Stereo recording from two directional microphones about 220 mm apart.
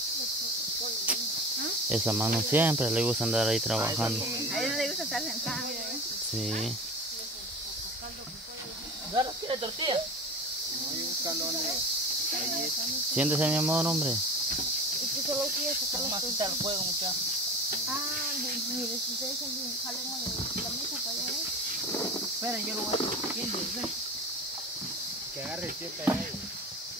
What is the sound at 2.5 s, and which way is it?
Speech, 10° right (ahead or behind).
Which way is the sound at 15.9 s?
15° right (ahead or behind).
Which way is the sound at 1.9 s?
10° right (ahead or behind).